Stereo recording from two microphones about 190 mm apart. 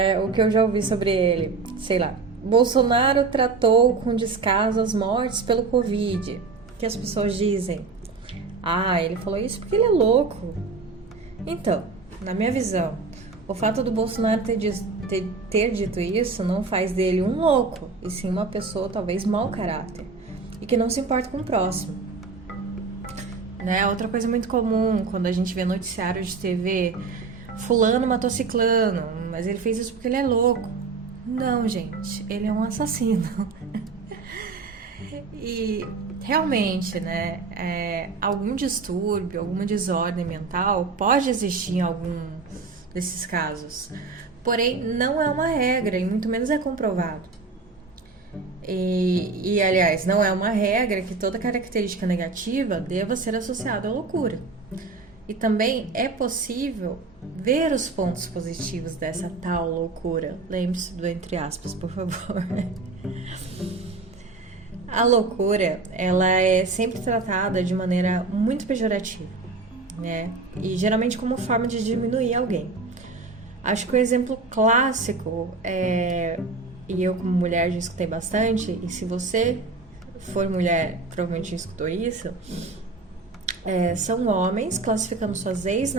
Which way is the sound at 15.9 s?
30° right (ahead or behind).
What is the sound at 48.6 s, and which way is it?
Speech, 50° right (ahead or behind).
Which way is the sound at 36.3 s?
50° right (ahead or behind).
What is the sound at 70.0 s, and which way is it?
A woman's voice, 40° right (ahead or behind).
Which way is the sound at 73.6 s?
40° right (ahead or behind).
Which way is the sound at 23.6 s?
45° right (ahead or behind).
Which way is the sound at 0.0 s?
25° right (ahead or behind).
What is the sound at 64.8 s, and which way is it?
A woman's voice, 40° right (ahead or behind).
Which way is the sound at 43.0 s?
50° right (ahead or behind).